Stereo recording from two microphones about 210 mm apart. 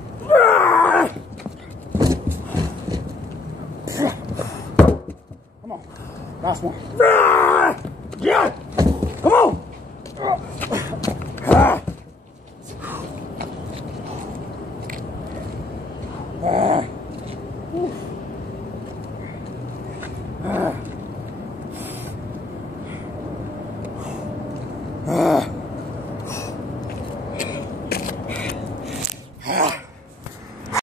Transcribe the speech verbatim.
Come on. Last one. Yeah. Come on.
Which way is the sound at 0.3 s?
10° left (ahead or behind).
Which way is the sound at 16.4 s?
25° right (ahead or behind).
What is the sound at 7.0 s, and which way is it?
Groan, 10° left (ahead or behind).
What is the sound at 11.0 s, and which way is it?
Horse, 10° left (ahead or behind).